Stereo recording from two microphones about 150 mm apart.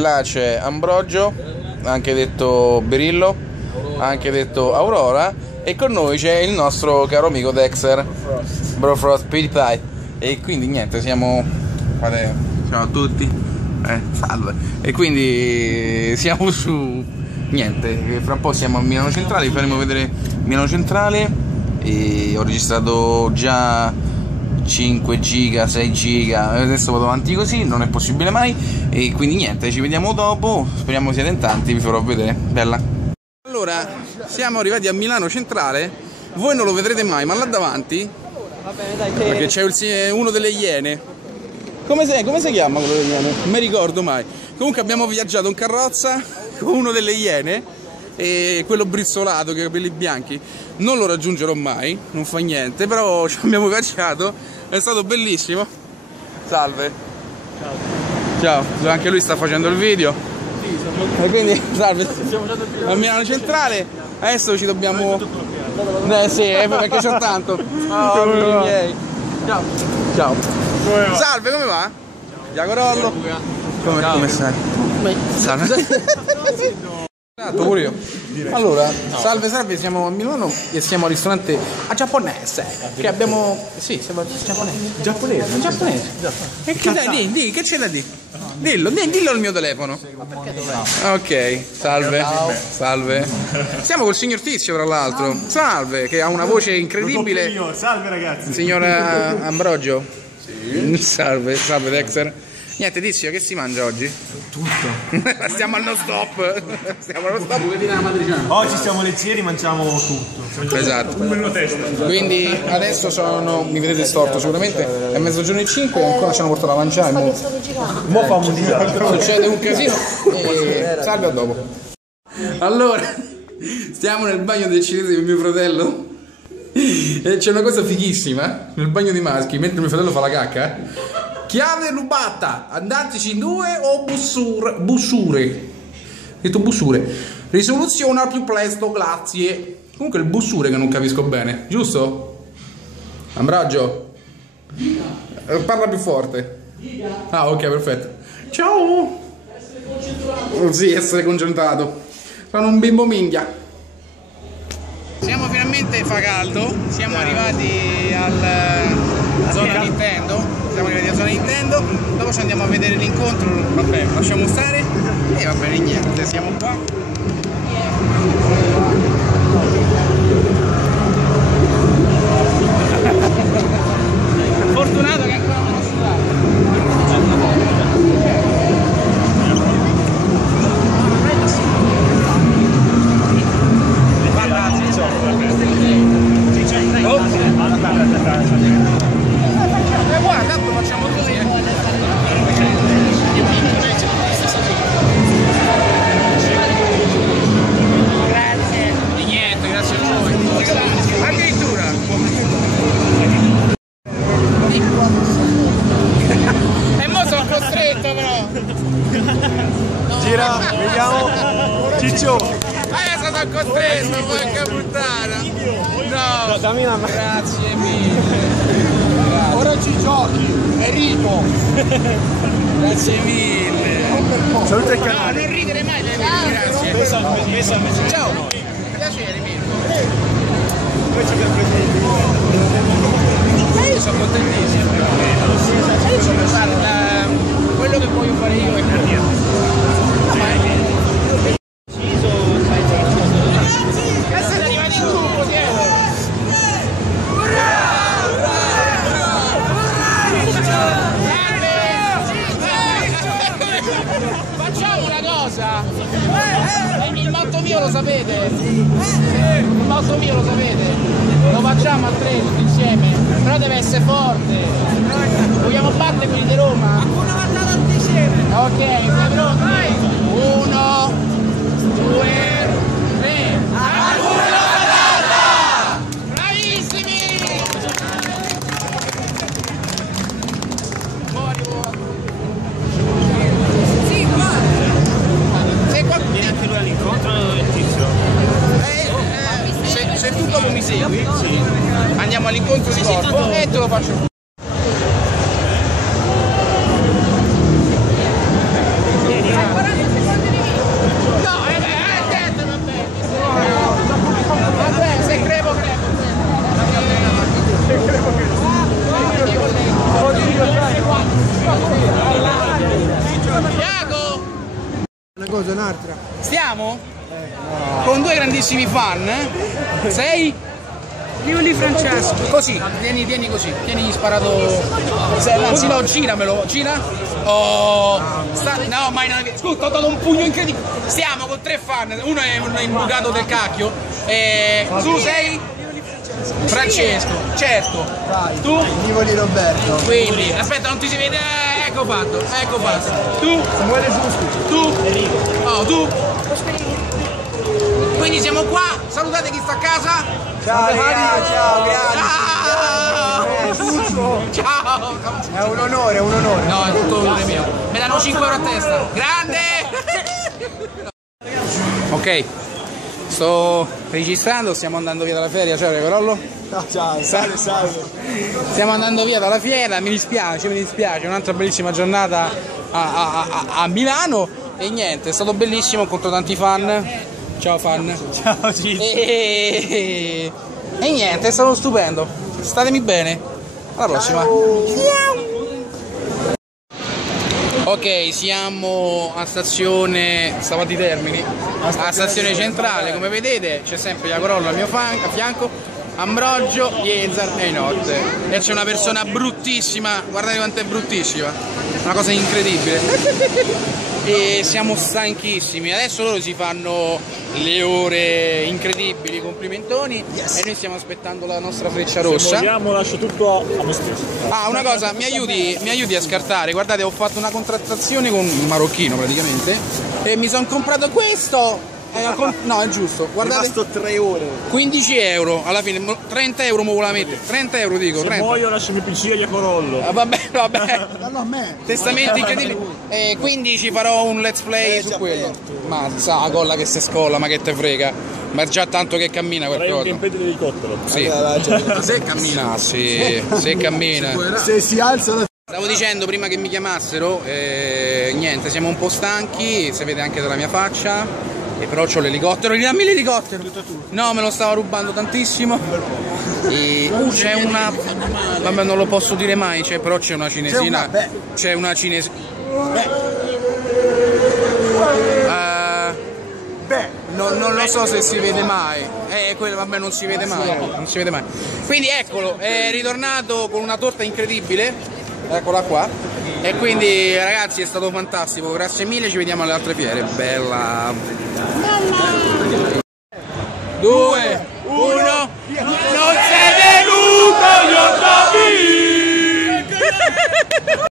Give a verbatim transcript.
Là c'è Ambrogio, anche detto Berillo, anche detto Aurora, e con noi c'è il nostro caro amico Dexter, Brofrost PewDiePie. E quindi niente, siamo... Guardate, ciao a tutti, eh, salve. E quindi siamo su... Niente, fra un po' siamo a Milano Centrale, vi faremo vedere Milano Centrale. E ho registrato già cinque giga, sei giga, adesso vado avanti così, non è possibile mai. E quindi niente, ci vediamo dopo, speriamo siate in tanti, vi farò vedere. Bella. Allora, siamo arrivati a Milano Centrale, voi non lo vedrete mai, ma là davanti, va bene, dai, che... perché c'è uno delle Iene. Come si, come si chiama quello delle Iene? Non mi ricordo mai. Comunque abbiamo viaggiato in carrozza con uno delle Iene, e quello brizzolato, che ha i capelli bianchi, non lo raggiungerò mai, non fa niente, però ci abbiamo viaggiato, è stato bellissimo. Salve. Ciao. Ciao, anche lui sta facendo il video. Sì, e quindi salve. A Milano Centrale, adesso ci dobbiamo... Eh sì, perché c'ho tanto. Oh, miei. Ciao. Ciao. Come va? Salve, come va? Giacorollo. Come, come stai? Salve. Pure io. Allora, no. salve salve, siamo a Milano e siamo al ristorante a giapponese che abbiamo... Sì, siamo a giapponese. Giapponese? Giapponese. E che dai, di, di, che c'è da dire? Dillo, di, dillo al mio telefono. Ma perché dov'è? Ok, salve. Ciao. Salve. Siamo col signor Tizio, tra l'altro. Salve, che ha una voce incredibile. Salve ragazzi. Signora Ambrogio. Sì. Salve, salve Dexter. Niente, Tizio, che si mangia oggi? Tutto. Stiamo al no stop. Stiamo allo stop. Oggi siamo leggeri, mangiamo tutto. Esatto. Quindi adesso sono, mi vedete storto sicuramente, è mezzogiorno e cinque e ancora ci hanno portato a mangiare. Mo, mo fa un disastro. Succede un casino e salve a dopo. Allora, stiamo nel bagno del cinese con mio fratello. E c'è una cosa fighissima nel bagno di maschi, mentre mio fratello fa la cacca. Chiave rubata, andateci in due o bussure, bussure, detto bussure, risoluzione al più presto, grazie. Comunque il bussure che non capisco bene, giusto? Ambrogio? Parla più forte. Ah ok, perfetto. Ciao. Oh, sì, essere concentrato. Sono un bimbo minchia. Siamo finalmente, fa caldo, siamo arrivati al zona Nintendo. Siamo arrivati a zona Nintendo, dopo ci andiamo a vedere l'incontro, vabbè, lasciamo stare e va bene, niente, siamo qua. Fortunato che ancora non ho sudato. Guarda, tanto facciamo così. Grazie. Di niente, grazie a voi. Addirittura. E mo sono costretto però. Gira, vediamo. Ciccio. Adesso sono costretto, porca puttana. No, dammi una mano. Grazie mille. Ora ci giochi, Enrico. Grazie mille. Saluta il canale. No, non ridere mai, grazie. Grazie. Ciao. Piacere, Mirko. Eh, io sono contentissimo. Io sono guarda, quello che voglio fare io è quello. Essere arrivati in gruppo, Diego. Facciamo una cosa, il matto mio lo sapete? Il matto mio lo sapete? Lo facciamo a tre tutti insieme, però deve essere forte. Vogliamo battere quelli di Roma? Una battuta tutti insieme. Ok, sei pronti? Uno, due, tre. Auguro Patata! Bravissimi! Sì, qua! Sei qua? Vieni anche lui all'incontro del tizio. Eh, eh, se, se tu dopo mi segui, sì. Andiamo all'incontro di corpo e te lo faccio. Una cosa, un'altra. Stiamo? Eh, no. Con due grandissimi fan. Eh? Sei? Giuli Francesco. Così, tieni, tieni così, tieni sparato. Anzi no, giramelo, gira. Oh, sta, no, mai non è. Scusa, ho dato un pugno incredibile. Stiamo con tre fan, uno è un imbucato del cacchio. E tu sei? Francesco, certo. Vai. Tu? Nivoli Roberto. Quindi, aspetta, non ti si vede. Ecco fatto, ecco fatto. Tu? Samuele Giusti. Tu? Enrico. Oh, tu? Quindi siamo qua, salutate chi sta a casa. Ciao, ciao, ciao, grazie. Ciao. Ciao. È un onore, è un onore. No, è tutto onore mio. Me danno cinque euro a testa. Grande! Ok. Sto registrando, stiamo andando via dalla feria, ciao Recorollo. Ciao, ciao, salve, salve. Stiamo andando via dalla fiera, mi dispiace, mi dispiace, un'altra bellissima giornata a, a, a, a Milano e niente, è stato bellissimo, ho incontrato tanti fan. Ciao fan. Ciao Gigi. E, e niente, è stato stupendo. Statemi bene. Alla prossima. Ciao. Ok, siamo a stazione Stava di Termini, a stazione centrale, come vedete c'è sempre Iacorollo al mio a fianco, Ambrogio, Iezar e Notte. E c'è una persona bruttissima, guardate quanto è bruttissima, una cosa incredibile. E siamo stanchissimi, adesso loro si fanno le ore incredibili, complimentoni, yes. E noi stiamo aspettando la nostra freccia rossa. Se vogliamo, lascio tutto a me stesso. Ah, una cosa, mi aiuti, mi aiuti a scartare, guardate, ho fatto una contrattazione con un marocchino praticamente e mi sono comprato questo, eh, con... no è giusto, guardate, sto tre ore, quindici euro, alla fine trenta euro mo la mettere, trenta euro dico, se trenta. Voglio lascio il mio P C agli Iacorollo. Ah, vabbè, vabbè. Dallo a me. Testamenti incredibili. Eh, quindi ci farò un let's play eh, su quello. Aperto. Mazza la colla che si scolla, ma che te frega. Ma già tanto che cammina quel coso. Farei un gameplay dell'elicottero. Sì. Allora, se cammina, sì, se cammina. Se si alza la... Stavo dicendo prima che mi chiamassero, eh, niente, siamo un po' stanchi, si vede anche dalla mia faccia. E però c'ho l'elicottero, ridammi l'elicottero! No, me lo stavo rubando tantissimo. E uh, c'è una... vabbè, non lo posso dire mai, cioè, però c'è una cinesina. C'è una cinesina. Uh, Beh, non, non lo so se si vede mai. Eh, quello, vabbè, non si vede mai. Non si vede mai. Quindi eccolo, è ritornato con una torta incredibile. Eccola qua. E quindi ragazzi è stato fantastico, grazie mille, ci vediamo alle altre fiere. Bella. Due, uno, non sei venuto, io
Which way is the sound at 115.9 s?
10° right (ahead or behind).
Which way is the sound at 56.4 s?
20° right (ahead or behind).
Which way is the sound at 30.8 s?
Centre (ahead or behind).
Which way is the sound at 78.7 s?
25° right (ahead or behind).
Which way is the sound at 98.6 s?
35° right (ahead or behind).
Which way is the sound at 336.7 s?
Centre (ahead or behind).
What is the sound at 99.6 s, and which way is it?
Speech, 10° right (ahead or behind).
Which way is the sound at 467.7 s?
15° right (ahead or behind).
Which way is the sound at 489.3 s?
10° left (ahead or behind).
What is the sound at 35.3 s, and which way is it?
A man's voice, 15° right (ahead or behind).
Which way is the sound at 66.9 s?
20° right (ahead or behind).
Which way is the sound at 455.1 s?
15° right (ahead or behind).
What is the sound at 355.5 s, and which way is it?
Speech, 15° left (ahead or behind).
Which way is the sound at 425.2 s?
5° right (ahead or behind).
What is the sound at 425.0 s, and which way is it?
Speech, 15° left (ahead or behind).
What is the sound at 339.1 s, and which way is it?
Speech, 30° left (ahead or behind).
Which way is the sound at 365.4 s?
30° right (ahead or behind).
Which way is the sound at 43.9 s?
35° right (ahead or behind).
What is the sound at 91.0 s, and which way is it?
Speech, 5° right (ahead or behind).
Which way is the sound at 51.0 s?
40° right (ahead or behind).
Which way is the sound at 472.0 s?
5° left (ahead or behind).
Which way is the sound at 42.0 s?
50° right (ahead or behind).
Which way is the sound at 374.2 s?
5° left (ahead or behind).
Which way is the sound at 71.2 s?
20° right (ahead or behind).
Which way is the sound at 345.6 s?
5° right (ahead or behind).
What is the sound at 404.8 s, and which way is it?
Speech, 15° right (ahead or behind).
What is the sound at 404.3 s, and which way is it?
Speech, 5° right (ahead or behind).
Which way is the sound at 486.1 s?
10° left (ahead or behind).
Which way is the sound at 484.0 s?
5° left (ahead or behind).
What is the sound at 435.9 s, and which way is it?
Speech, 30° right (ahead or behind).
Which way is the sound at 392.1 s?
Centre (ahead or behind).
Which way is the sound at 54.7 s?
55° right (ahead or behind).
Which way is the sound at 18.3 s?
10° right (ahead or behind).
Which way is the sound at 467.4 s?
15° right (ahead or behind).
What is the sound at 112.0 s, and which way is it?
A man's voice, 25° right (ahead or behind).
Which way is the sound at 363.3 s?
Centre (ahead or behind).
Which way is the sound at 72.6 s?
15° right (ahead or behind).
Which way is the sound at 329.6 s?
15° left (ahead or behind).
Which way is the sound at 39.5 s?
25° right (ahead or behind).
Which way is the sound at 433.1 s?
30° right (ahead or behind).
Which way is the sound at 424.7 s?
30° left (ahead or behind).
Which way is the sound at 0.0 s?
Centre (ahead or behind).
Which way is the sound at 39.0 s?
10° right (ahead or behind).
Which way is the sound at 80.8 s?
20° right (ahead or behind).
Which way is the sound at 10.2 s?
20° left (ahead or behind).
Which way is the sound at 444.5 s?
10° left (ahead or behind).